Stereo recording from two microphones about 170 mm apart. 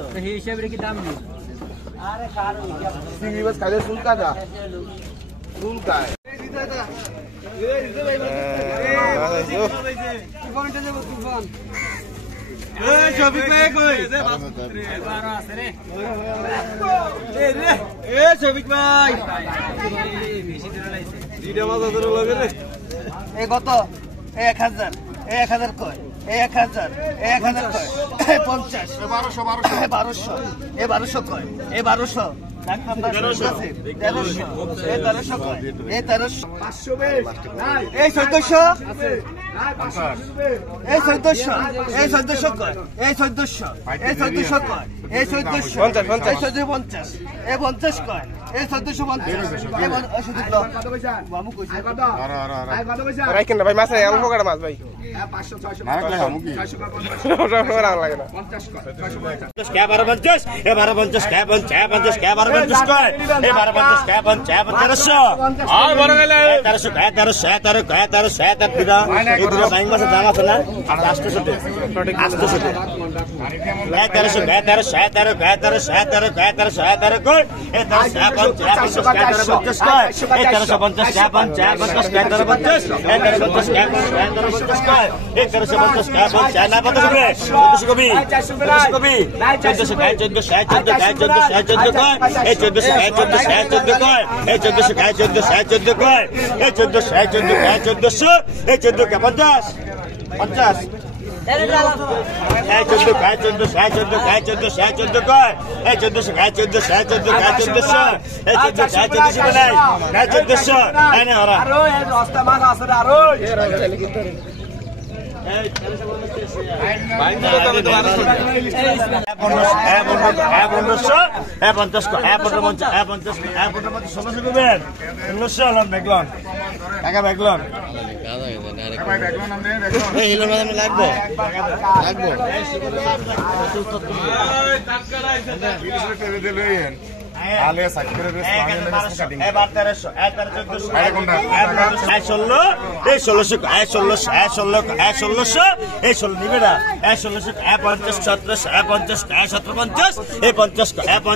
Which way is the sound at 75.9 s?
40° left (ahead or behind).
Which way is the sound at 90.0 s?
45° left (ahead or behind).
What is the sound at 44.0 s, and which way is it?
Speech, 15° right (ahead or behind).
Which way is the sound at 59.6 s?
40° left (ahead or behind).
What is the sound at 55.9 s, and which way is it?
Speech, 10° right (ahead or behind).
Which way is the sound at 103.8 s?
40° left (ahead or behind).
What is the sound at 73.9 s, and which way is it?
Speech, 30° left (ahead or behind).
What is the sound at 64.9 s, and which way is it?
Speech, 35° left (ahead or behind).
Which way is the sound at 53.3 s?
15° right (ahead or behind).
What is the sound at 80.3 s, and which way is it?
Speech, 30° right (ahead or behind).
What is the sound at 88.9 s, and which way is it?
A man's voice, 20° left (ahead or behind).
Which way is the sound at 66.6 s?
30° left (ahead or behind).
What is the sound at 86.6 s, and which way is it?
Speech, 40° left (ahead or behind).